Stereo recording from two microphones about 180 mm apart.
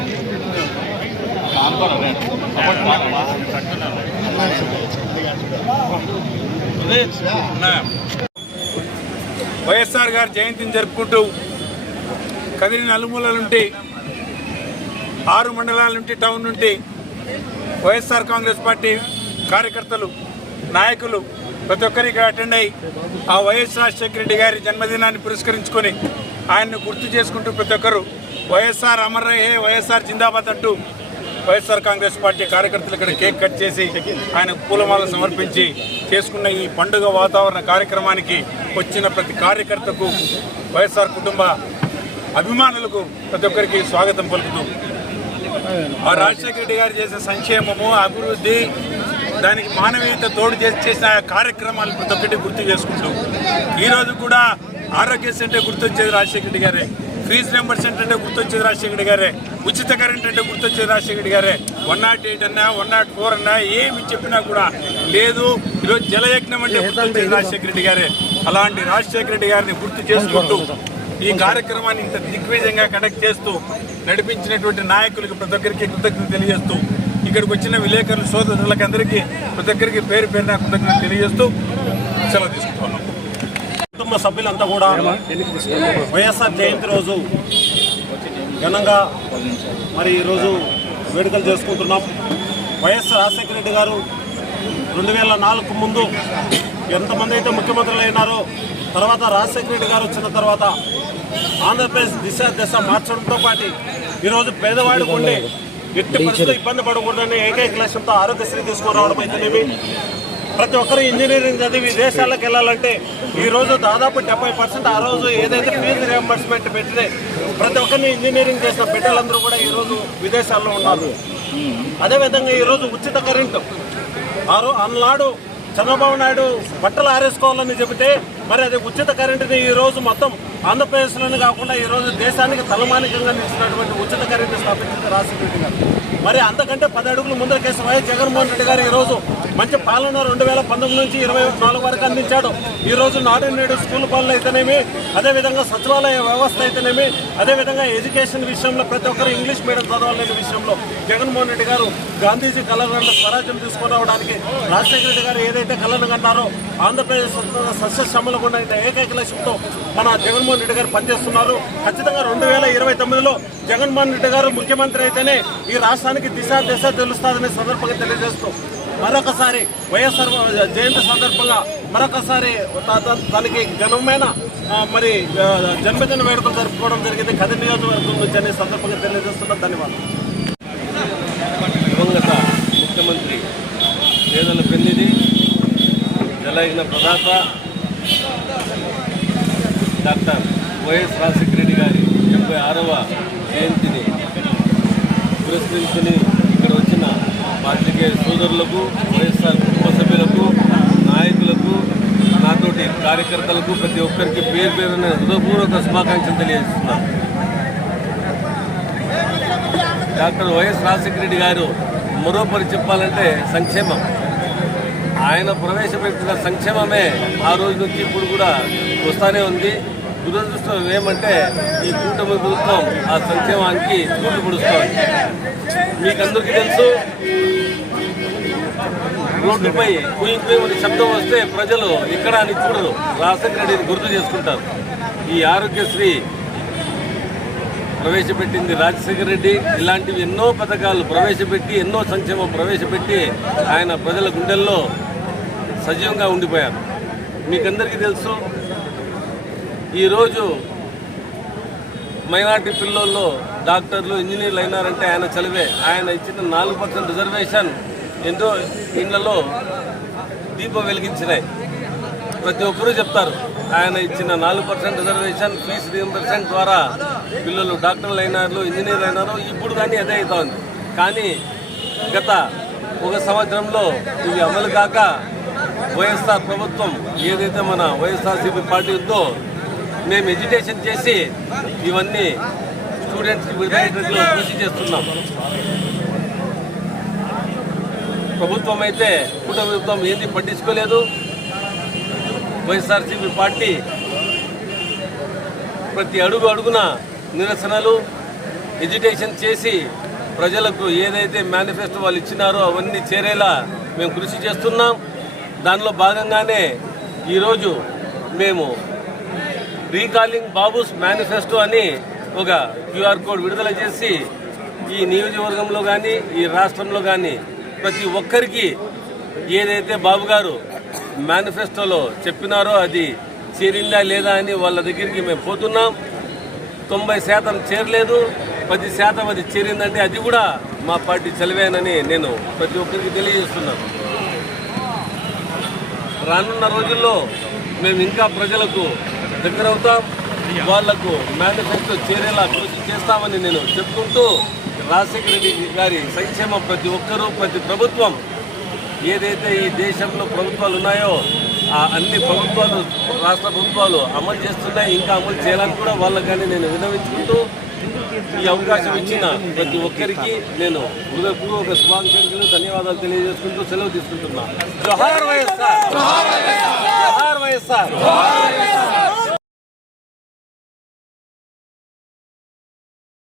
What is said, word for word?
వైఎస్ఆర్ గారి జయంతిని జరుపుకుంటూ కదిలి నలుమూలల నుండి ఆరు మండలాల నుండి టౌన్ నుండి వైఎస్ఆర్ కాంగ్రెస్ పార్టీ కార్యకర్తలు నాయకులు ప్రతి ఒక్కరికి అటెండ్ అయ్యి ఆ వైఎస్ రాజశేఖర రెడ్డి గారి జన్మదినాన్ని పురస్కరించుకొని ఆయన్ను గుర్తు చేసుకుంటూ ప్రతి ఒక్కరు వైఎస్ఆర్ అమర్ రహే వైఎస్ఆర్ జిందాబాద్ అంటూ వైఎస్ఆర్ కాంగ్రెస్ పార్టీ కార్యకర్తలు ఇక్కడ కేక్ కట్ చేసి ఆయన పూలమాల సమర్పించి చేసుకున్న ఈ పండుగ వాతావరణ కార్యక్రమానికి వచ్చిన ప్రతి కార్యకర్తకు వైఎస్ఆర్ కుటుంబ అభిమానులకు ప్రతి ఒక్కరికి స్వాగతం పలుకుతూ ఆ రాజశేఖర రెడ్డి గారు చేసే సంక్షేమము అభివృద్ధి దానికి మానవీయత తోడు చేసి చేసిన కార్యక్రమాలు ప్రతి ఒక్కటి గుర్తు చేసుకుంటూ ఈరోజు కూడా ఆరోగ్య సెంటర్ గుర్తొచ్చేది రాజశేఖర రెడ్డి గారే, ఫీజు రియంబర్స్మెంట్ అంటే గుర్తొచ్చేది రాజశేఖర రెడ్డి గారే, ఉచిత కరెంట్ అంటే గుర్తొచ్చేది రాజశేఖర రెడ్డి గారే, వన్ నాట్ ఎయిట్ అన్నా వన్ నాట్ ఫోర్ అన్నా ఏమి చెప్పినా కూడా లేదు. ఈరోజు జలయజ్ఞం అంటే గుర్తొచ్చేది రాజశేఖర రెడ్డి గారే. అలాంటి రాజశేఖర రెడ్డి గారిని గుర్తు చేసుకుంటూ ఈ కార్యక్రమాన్ని ఇంత దిగ్విజయంగా కండక్ట్ చేస్తూ నడిపించినటువంటి నాయకులకు ప్రతి ఒక్కరికి కృతజ్ఞత తెలియజేస్తూ ఇక్కడికి వచ్చిన విలేకరుల సోదరులకు అందరికీ ప్రతి ఒక్కరికి పేరు పేరున కృతజ్ఞత తెలియజేస్తూ సెలవు తీసుకుంటున్నాం. కుటుంబ సభ్యులంతా కూడా వైఎస్ఆర్ జయంతి రోజు ఘనంగా మరి ఈరోజు వేడుకలు చేసుకుంటున్నాం. వైఎస్ రాజశేఖర రెడ్డి గారు రెండు వేల నాలుగు ముందు ఎంతమంది అయితే ముఖ్యమంత్రులు అయినారో తర్వాత రాజశేఖర రెడ్డి గారు వచ్చిన తర్వాత ఆంధ్రప్రదేశ్ దిశ దశ మార్చడంతో పాటు ఈరోజు పేదవాడికి ఉండి ఎట్టి పరిస్థితులు ఇబ్బంది పడకూడదని ఏకైక లక్ష్యంతో ఆరోగ్యశ్రీ తీసుకురావడం అయితేనేమి, ప్రతి ఒక్కరు ఇంజనీరింగ్ చదివి విదేశాలకు వెళ్ళాలంటే ఈరోజు దాదాపు డెబ్బై పర్సెంట్ ఆ రోజు ఏదైతే ఫీజు రియంబర్స్మెంట్ పెట్టితే ప్రతి ఒక్కరిని ఇంజనీరింగ్ చేసిన బిడ్డలందరూ కూడా ఈరోజు విదేశాల్లో ఉన్నారు. అదేవిధంగా ఈరోజు ఉచిత కరెంటు ఆరో అన్నాడు చంద్రబాబు నాయుడు బట్టలు ఆరేసుకోవాలని చెబితే మరి అది ఉచిత కరెంటుని ఈరోజు మొత్తం ఆంధ్రప్రదేశ్లోనే కాకుండా ఈరోజు దేశానికి తలమానికంగా నిలిచినటువంటి ఉచిత కరెంటు స్థాపించింది రాజశేఖర రెడ్డి గారు. మరి అంతకంటే పది అడుగులు ముందరకేసి వైఎస్ జగన్మోహన్ రెడ్డి గారు ఈరోజు మంచి పాలన రెండు వేల పంతొమ్మిది నుంచి ఇరవై నాలుగు వరకు అందించాడు. ఈరోజు నాడు నేడు స్కూల్ పాలన అయితేనేమి, అదేవిధంగా సచివాలయ వ్యవస్థ అయితేనేమి, అదేవిధంగా ఎడ్యుకేషన్ విషయంలో ప్రతి ఒక్కరు ఇంగ్లీష్ మీడియం చదవాలనే విషయంలో జగన్మోహన్ రెడ్డి గారు గాంధీజీ కలగంలో స్వరాజ్యం తీసుకురావడానికి రాజశేఖర రెడ్డి గారు ఏదైతే కళను కన్నారో ఆంధ్రప్రదేశ్ సస్యశ్యామలకుండా అయిన ఏకైక లక్ష్యంతో మన జగన్మోహన్ రెడ్డి గారు పనిచేస్తున్నారు. ఖచ్చితంగా రెండు వేల ఇరవై తొమ్మిదిలో జగన్మోహన్ రెడ్డి గారు ముఖ్యమంత్రి అయితేనే ఈ రాష్ట్రానికి దిశ దిశ తెలుస్తుందనే సందర్భంగా తెలియజేస్తూ మరొకసారి వైఎస్ఆర్ జయంతి సందర్భంగా మరొకసారి దానికి ఘనమైన మరి జన్మదిన వేడుకలు జరుపుకోవడం జరిగింది కదిరి నియోజకవర్గం నుంచి అనే సందర్భంగా తెలియజేస్తున్నా. ధన్యవాదాలు. దివంగత ముఖ్యమంత్రి పేదల పెన్నిధి జలయజ్ఞ ప్రదాత డాక్టర్ వైఎస్ రాజశేఖర రెడ్డి గారి డెబ్బై ఆరవ జయంతిని పురస్కరించుకుని ఇక్కడ వచ్చిన పాత్రికేయ సోదరులకు, వైఎస్ఆర్ కుటుంబ సభ్యులకు, నాయకులకు, నాతోటి కార్యకర్తలకు ప్రతి ఒక్కరికి పేరు పేరున హృదయపూర్వక శుభాకాంక్షలు తెలియజేస్తున్నాను. డాక్టర్ వైఎస్ రాజశేఖర రెడ్డి గారు మరోపరి చెప్పాలంటే సంక్షేమం. ఆయన ప్రవేశపెట్టిన సంక్షేమమే ఆ రోజు నుంచి ఇప్పుడు కూడా వస్తూనే ఉంది. దురదృష్టం ఏమంటే ఈ కూటమి ప్రభుత్వం ఆ సంక్షేమానికి తూట్లు పొడుస్తోంది. మీకు అందరికీ తెలుసు, రోడ్డుపై కుయి కుయి శబ్దం వస్తే ప్రజలు ఇక్కడ అని చూడరు, రాజశేఖర రెడ్డిని గుర్తు చేసుకుంటారు. ఈ ఆరోగ్యశ్రీ ప్రవేశపెట్టింది రాజశేఖర రెడ్డి. ఇలాంటివి ఎన్నో పథకాలు ప్రవేశపెట్టి, ఎన్నో సంక్షేమం ప్రవేశపెట్టి ఆయన ప్రజల గుండెల్లో సజీవంగా ఉండిపోయారు. మీకందరికీ తెలుసు, ఈరోజు మైనార్టీ పిల్లల్లో డాక్టర్లు, ఇంజనీర్లు అయినారంటే ఆయన చలివే. ఆయన ఇచ్చిన నాలుగు పర్సెంట్ రిజర్వేషన్ ఎంతో ఇళ్లలో దీపం వెలిగించినాయి. ప్రతి ఒక్కరూ చెప్తారు, ఆయన ఇచ్చిన నాలుగు పర్సెంట్ రిజర్వేషన్ ఫీజు రీయింబర్స్మెంట్ ద్వారా పిల్లలు డాక్టర్లు అయినారు, ఇంజనీర్లు అయినారు. ఇప్పుడు కానీ అదే అవుతుంది. కానీ గత ఒక సంవత్సరంలో ఇది అమలు కాక వైఎస్ఆర్ ప్రభుత్వం ఏదైతే మన వైఎస్ఆర్సీపీ పార్టీ ఉందో మేము ఎడ్యుకేషన్ చేసి ఇవన్నీ స్టూడెంట్స్కి విడుదల కృషి చేస్తున్నాం. ప్రభుత్వం అయితే కుటుంబ ప్రభుత్వం ఏది పట్టించుకోలేదు. వైఎస్ఆర్సీపీ పార్టీ ప్రతి అడుగు అడుగున నిరసనలు, ఎడ్యుకేషన్ చేసి ప్రజలకు ఏదైతే మేనిఫెస్టో వాళ్ళు ఇచ్చినారో అవన్నీ చేరేలా మేము కృషి చేస్తున్నాం. దానిలో భాగంగానే ఈరోజు మేము రీకాలింగ్ బాబూస్ మేనిఫెస్టో అని ఒక క్యూఆర్ కోడ్ విడుదల చేసి ఈ నియోజకవర్గంలో కానీ ఈ రాష్ట్రంలో కానీ ప్రతి ఒక్కరికి ఏదైతే బాబు గారు మేనిఫెస్టోలో చెప్పినారో అది చేరిందా లేదా అని వాళ్ళ దగ్గరికి మేము పోతున్నాం. తొంభై శాతం చేరలేదు, పది శాతం అది చేరిందంటే అది కూడా మా పార్టీ చలివేనని నేను ప్రతి ఒక్కరికి తెలియజేస్తున్నాను. రానున్న రోజుల్లో మేము ఇంకా ప్రజలకు దగ్గరవుతాం, వాళ్లకు మేనిఫెస్టో చేరేలా కృషి చేస్తామని నేను చెప్పుకుంటూ, రాజశేఖర రెడ్డి గారి సంక్షేమం ప్రతి ఒక్కరూ, ప్రతి ప్రభుత్వం ఏదైతే ఈ దేశంలో ప్రభుత్వాలు ఉన్నాయో ఆ అన్ని ప్రభుత్వాలు, రాష్ట్ర ప్రభుత్వాలు అమలు చేస్తున్నాయి, ఇంకా అమలు చేయాలని కూడా వాళ్ళకని నేను విన్నవించుకుంటూ ఈ అవకాశం ఇచ్చిన ప్రతి ఒక్కరికి నేను హృదయపూర్వక శుభాకాంక్షలు, ధన్యవాదాలు తెలియజేసుకుంటూ సెలవు తీసుకుంటున్నాను. జోహార్ వైఎస్ఆర్, జోహార్ వైఎస్ఆర్.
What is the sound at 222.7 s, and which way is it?
Speech, centre (ahead or behind).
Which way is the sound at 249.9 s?
Centre (ahead or behind).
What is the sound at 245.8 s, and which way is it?
Speech, centre (ahead or behind).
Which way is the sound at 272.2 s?
Centre (ahead or behind).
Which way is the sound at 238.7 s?
Centre (ahead or behind).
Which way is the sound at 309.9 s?
5° right (ahead or behind).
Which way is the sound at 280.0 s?
Centre (ahead or behind).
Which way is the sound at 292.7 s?
5° right (ahead or behind).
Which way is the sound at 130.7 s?
30° left (ahead or behind).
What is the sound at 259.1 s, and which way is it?
A man's voice, centre (ahead or behind).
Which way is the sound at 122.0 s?
25° left (ahead or behind).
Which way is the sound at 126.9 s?
30° left (ahead or behind).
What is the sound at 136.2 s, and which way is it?
Speech, 30° left (ahead or behind).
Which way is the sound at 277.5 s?
Centre (ahead or behind).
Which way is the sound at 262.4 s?
Centre (ahead or behind).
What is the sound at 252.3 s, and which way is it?
Speech, centre (ahead or behind).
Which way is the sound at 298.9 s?
Centre (ahead or behind).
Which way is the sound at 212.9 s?
Centre (ahead or behind).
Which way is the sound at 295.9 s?
5° right (ahead or behind).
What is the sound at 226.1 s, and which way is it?
Speech, centre (ahead or behind).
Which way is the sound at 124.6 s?
25° left (ahead or behind).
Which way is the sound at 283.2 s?
5° right (ahead or behind).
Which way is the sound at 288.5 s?
5° right (ahead or behind).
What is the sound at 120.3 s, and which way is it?
Speech, 25° left (ahead or behind).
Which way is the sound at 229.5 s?
5° right (ahead or behind).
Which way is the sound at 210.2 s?
Centre (ahead or behind).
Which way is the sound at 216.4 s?
Centre (ahead or behind).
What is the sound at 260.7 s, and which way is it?
A man's voice, centre (ahead or behind).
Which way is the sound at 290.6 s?
Centre (ahead or behind).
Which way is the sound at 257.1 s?
5° left (ahead or behind).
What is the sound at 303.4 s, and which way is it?
A man's voice, centre (ahead or behind).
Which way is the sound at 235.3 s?
Centre (ahead or behind).